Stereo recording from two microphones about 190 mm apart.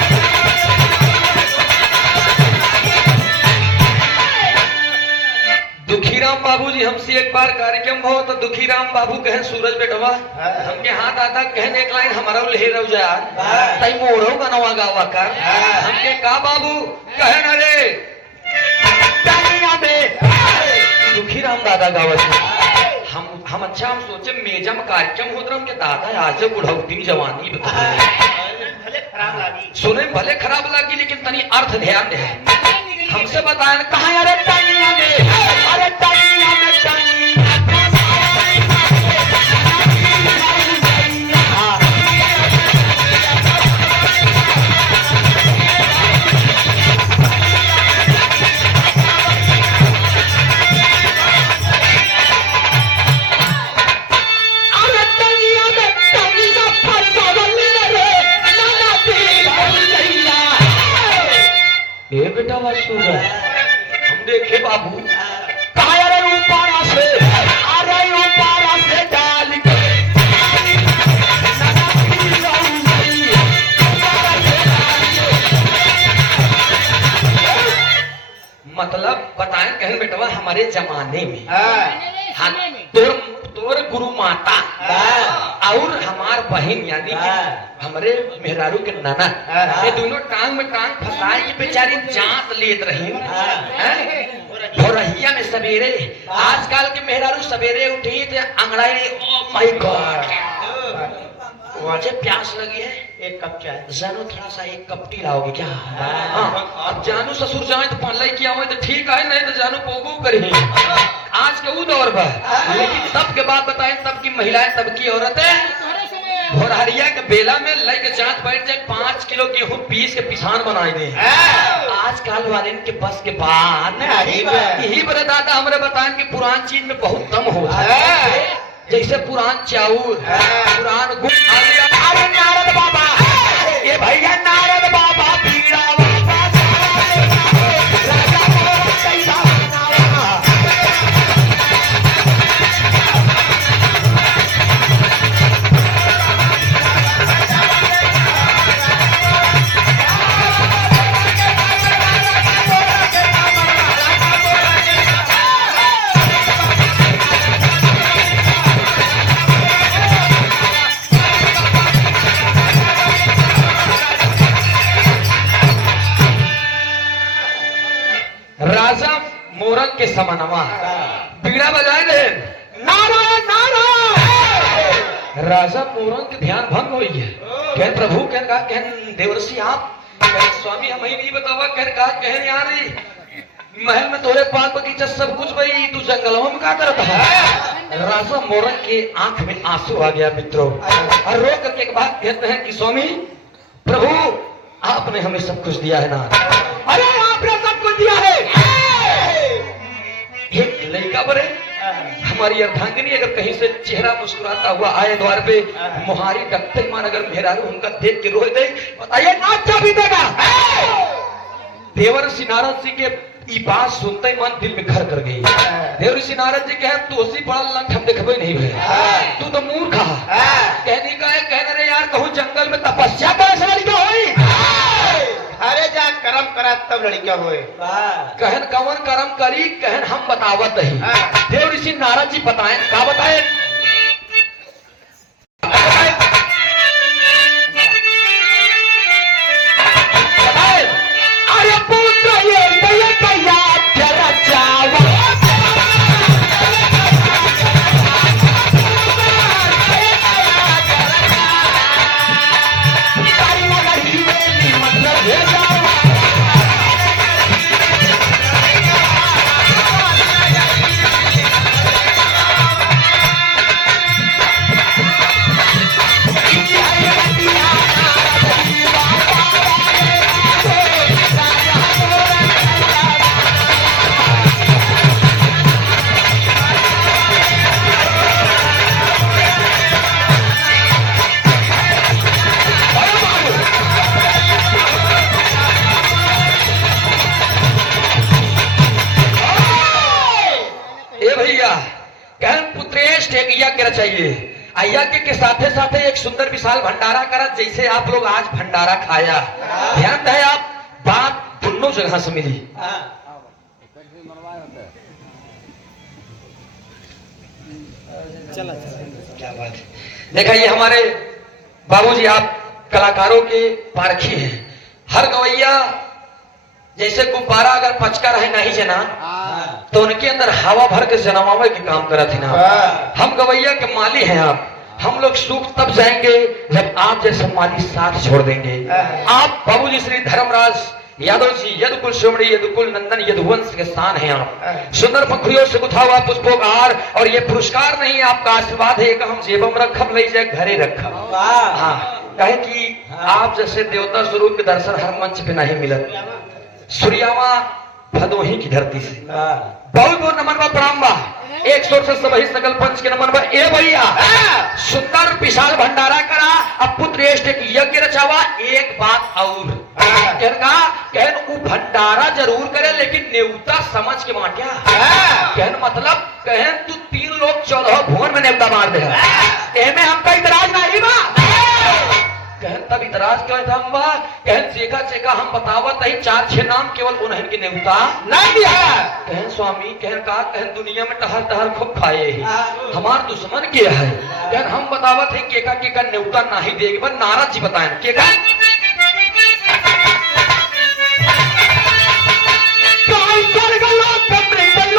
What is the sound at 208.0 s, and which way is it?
A man's voice, 65° left (ahead or behind).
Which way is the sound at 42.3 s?
65° left (ahead or behind).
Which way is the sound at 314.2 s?
65° left (ahead or behind).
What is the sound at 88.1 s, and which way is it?
A man's voice, 65° left (ahead or behind).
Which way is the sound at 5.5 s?
65° left (ahead or behind).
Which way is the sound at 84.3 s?
65° left (ahead or behind).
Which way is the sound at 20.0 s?
65° left (ahead or behind).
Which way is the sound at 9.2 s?
65° left (ahead or behind).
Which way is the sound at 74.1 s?
65° left (ahead or behind).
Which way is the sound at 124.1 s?
65° left (ahead or behind).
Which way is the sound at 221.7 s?
65° left (ahead or behind).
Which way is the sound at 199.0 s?
65° left (ahead or behind).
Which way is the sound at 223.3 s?
65° left (ahead or behind).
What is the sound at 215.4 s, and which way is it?
Speech, 65° left (ahead or behind).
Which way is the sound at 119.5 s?
65° left (ahead or behind).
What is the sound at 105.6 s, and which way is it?
A man's voice, 65° left (ahead or behind).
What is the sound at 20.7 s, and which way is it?
Music, 20° left (ahead or behind).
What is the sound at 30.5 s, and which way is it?
A man's voice, 65° left (ahead or behind).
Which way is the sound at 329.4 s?
65° left (ahead or behind).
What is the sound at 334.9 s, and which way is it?
A man's voice, 65° left (ahead or behind).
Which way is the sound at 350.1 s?
65° left (ahead or behind).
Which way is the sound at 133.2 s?
20° left (ahead or behind).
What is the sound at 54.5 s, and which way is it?
Music, 20° left (ahead or behind).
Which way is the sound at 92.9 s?
65° left (ahead or behind).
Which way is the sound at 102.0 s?
65° left (ahead or behind).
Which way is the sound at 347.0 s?
65° left (ahead or behind).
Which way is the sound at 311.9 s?
65° left (ahead or behind).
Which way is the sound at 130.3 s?
65° left (ahead or behind).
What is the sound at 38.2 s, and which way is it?
Music, 65° left (ahead or behind).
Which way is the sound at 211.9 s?
20° left (ahead or behind).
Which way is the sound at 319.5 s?
60° left (ahead or behind).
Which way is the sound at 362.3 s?
65° left (ahead or behind).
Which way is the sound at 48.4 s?
65° left (ahead or behind).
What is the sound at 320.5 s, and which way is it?
A man's voice, 65° left (ahead or behind).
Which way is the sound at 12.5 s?
65° left (ahead or behind).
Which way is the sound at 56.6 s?
65° left (ahead or behind).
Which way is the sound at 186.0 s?
65° left (ahead or behind).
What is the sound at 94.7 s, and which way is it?
A man's voice, 65° left (ahead or behind).